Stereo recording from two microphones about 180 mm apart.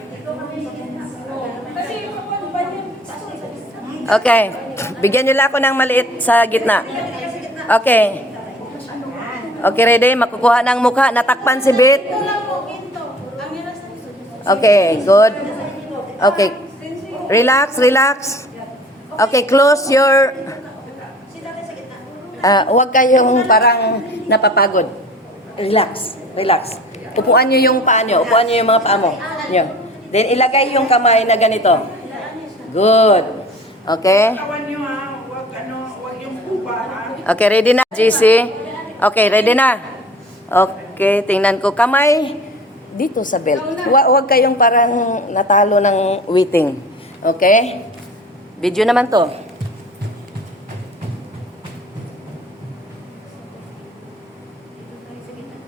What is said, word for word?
Okay. Bigyan nyo lang ako ng maliit sa gitna. Okay. Okay, ready? Makukuha ng mukha. Natakpan si Bit. Okay, good. Okay. Relax, relax. Okay, close your... Uh, huwag kayong parang napapagod. Relax, relax. Upuan nyo yung paa nyo. Upuan nyo yung mga paa mo. Nyo. Then, ilagay yung kamay na ganito. Good. Okay? Okay, ready na, G C? Okay, ready na? Okay, tingnan ko. Kamay dito sa belt. Huwag, huwag kayong parang natalo ng waiting. Okay? Video naman to.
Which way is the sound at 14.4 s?
20° left (ahead or behind).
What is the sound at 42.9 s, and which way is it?
A woman's voice, 50° left (ahead or behind).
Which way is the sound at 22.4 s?
20° left (ahead or behind).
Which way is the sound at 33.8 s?
20° left (ahead or behind).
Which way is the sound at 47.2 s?
50° left (ahead or behind).